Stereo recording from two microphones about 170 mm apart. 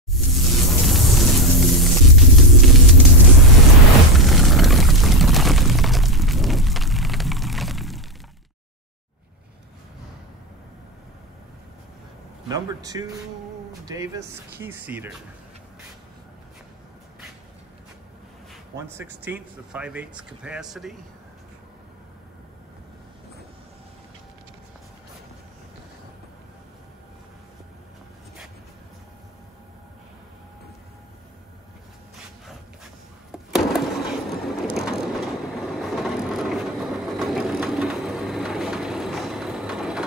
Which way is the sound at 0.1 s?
Centre (ahead or behind).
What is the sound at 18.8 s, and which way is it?
Speech, 10° right (ahead or behind).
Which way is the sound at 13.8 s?
20° right (ahead or behind).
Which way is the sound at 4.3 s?
Centre (ahead or behind).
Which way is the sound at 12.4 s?
20° right (ahead or behind).